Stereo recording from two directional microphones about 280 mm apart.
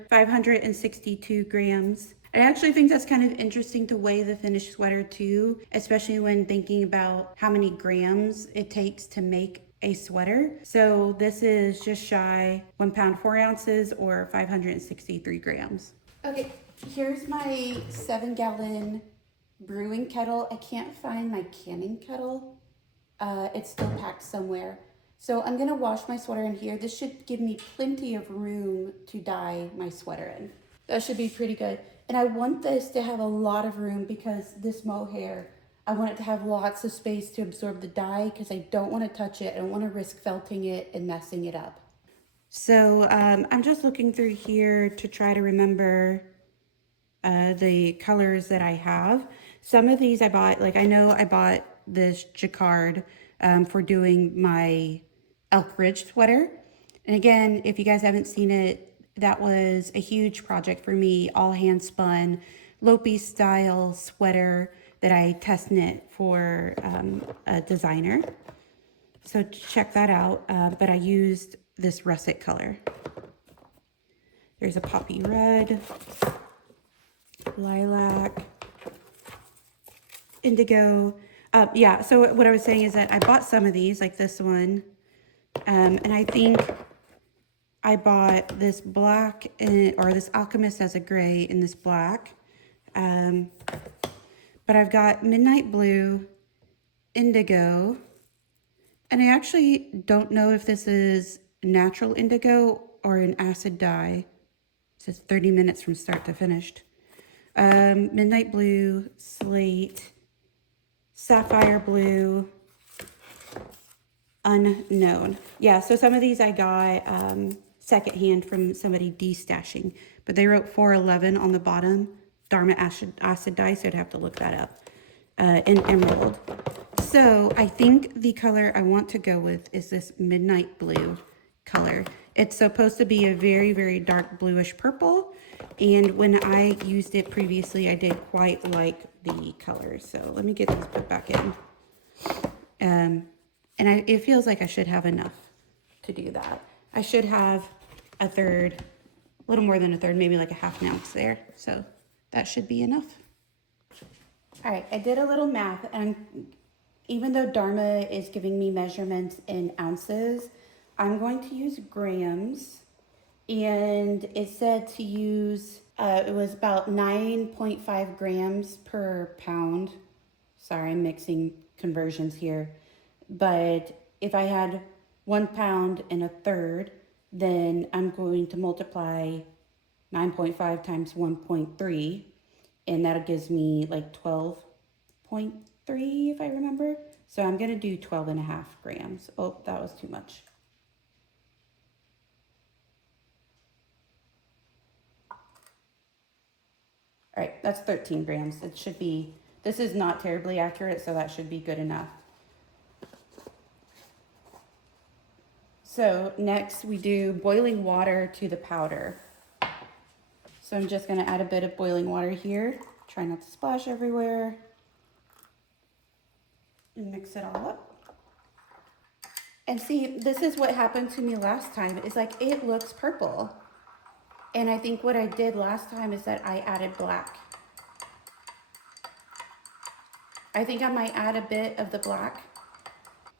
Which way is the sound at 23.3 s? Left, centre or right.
Centre.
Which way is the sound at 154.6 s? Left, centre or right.
Right.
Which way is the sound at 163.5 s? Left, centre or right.
Right.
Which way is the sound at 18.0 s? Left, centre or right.
Centre.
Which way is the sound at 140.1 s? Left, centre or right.
Right.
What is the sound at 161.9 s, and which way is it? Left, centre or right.
A woman's voice, right.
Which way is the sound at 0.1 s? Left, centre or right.
Right.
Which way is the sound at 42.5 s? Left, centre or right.
Right.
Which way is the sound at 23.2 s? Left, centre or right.
Centre.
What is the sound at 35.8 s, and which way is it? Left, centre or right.
A woman's voice, centre.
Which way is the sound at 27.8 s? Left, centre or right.
Centre.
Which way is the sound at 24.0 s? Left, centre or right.
Centre.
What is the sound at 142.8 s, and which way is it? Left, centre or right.
A woman's voice, right.